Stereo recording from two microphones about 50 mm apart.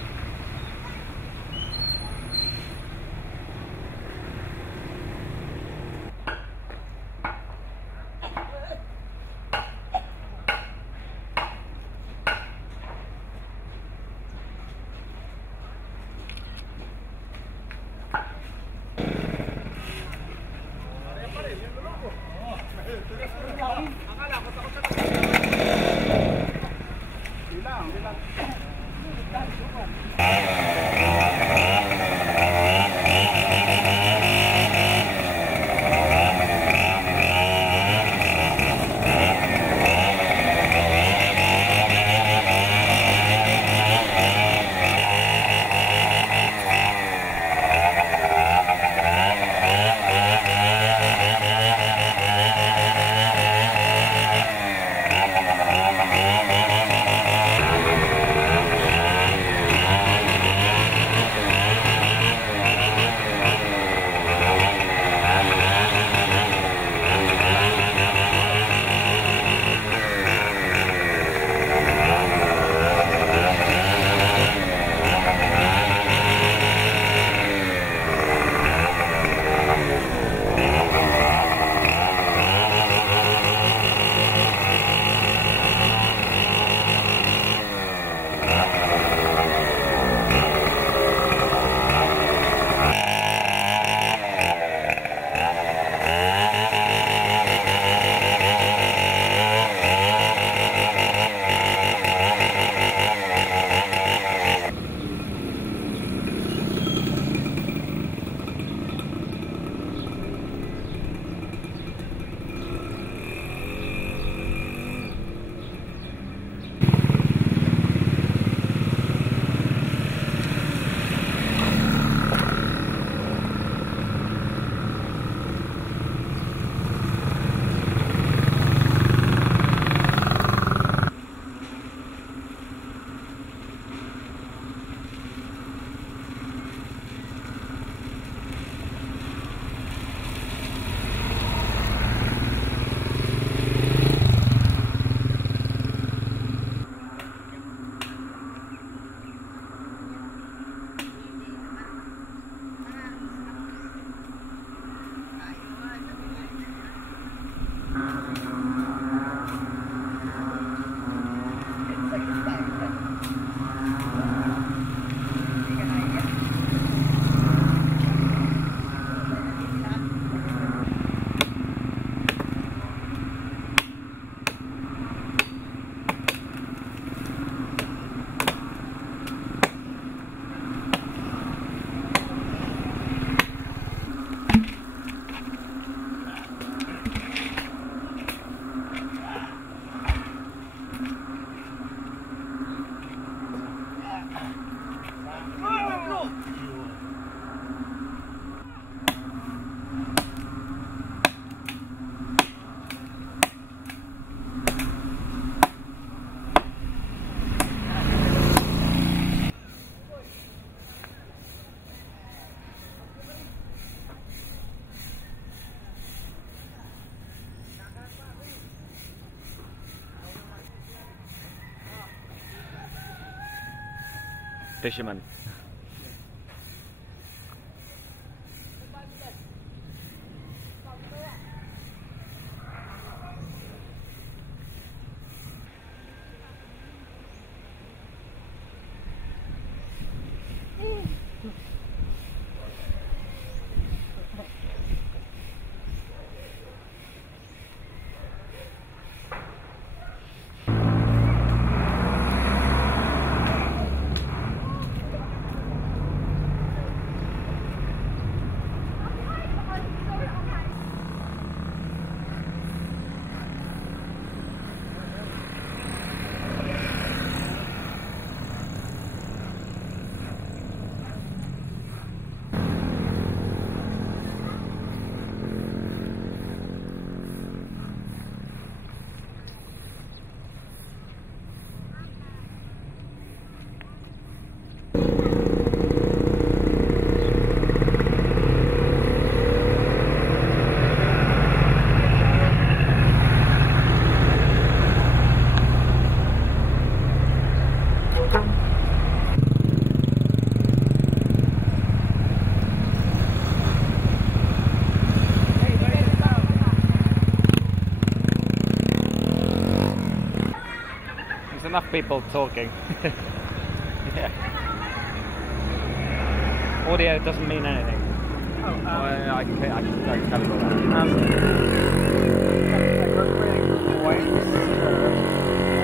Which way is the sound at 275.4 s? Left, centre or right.
Right.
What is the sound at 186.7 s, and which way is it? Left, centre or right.
Vehicle, right.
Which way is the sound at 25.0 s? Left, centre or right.
Right.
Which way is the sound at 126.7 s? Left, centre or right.
Right.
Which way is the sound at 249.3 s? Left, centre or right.
Right.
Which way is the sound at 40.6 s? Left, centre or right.
Right.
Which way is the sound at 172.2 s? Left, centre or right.
Right.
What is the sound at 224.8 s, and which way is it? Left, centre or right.
Speech, right.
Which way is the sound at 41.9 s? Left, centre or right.
Centre.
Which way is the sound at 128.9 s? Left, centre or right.
Right.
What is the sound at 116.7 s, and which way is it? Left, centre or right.
Vehicle, left.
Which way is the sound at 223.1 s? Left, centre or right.
Right.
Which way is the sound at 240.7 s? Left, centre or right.
Left.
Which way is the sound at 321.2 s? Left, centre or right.
Right.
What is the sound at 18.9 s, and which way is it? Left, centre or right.
Vehicle, right.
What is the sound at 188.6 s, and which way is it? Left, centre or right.
Vehicle, right.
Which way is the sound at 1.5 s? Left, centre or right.
Right.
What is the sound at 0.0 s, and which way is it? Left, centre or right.
Boat, left.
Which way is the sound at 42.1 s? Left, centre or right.
Right.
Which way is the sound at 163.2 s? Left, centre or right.
Right.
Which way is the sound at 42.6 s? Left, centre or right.
Right.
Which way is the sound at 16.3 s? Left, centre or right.
Right.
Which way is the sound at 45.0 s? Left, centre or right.
Left.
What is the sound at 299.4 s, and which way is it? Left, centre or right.
Vehicle, right.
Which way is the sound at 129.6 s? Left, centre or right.
Left.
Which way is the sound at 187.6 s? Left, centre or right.
Right.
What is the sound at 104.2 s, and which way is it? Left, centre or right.
Vehicle, centre.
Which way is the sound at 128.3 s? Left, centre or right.
Left.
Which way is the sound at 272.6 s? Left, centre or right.
Right.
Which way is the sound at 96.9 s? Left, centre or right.
Right.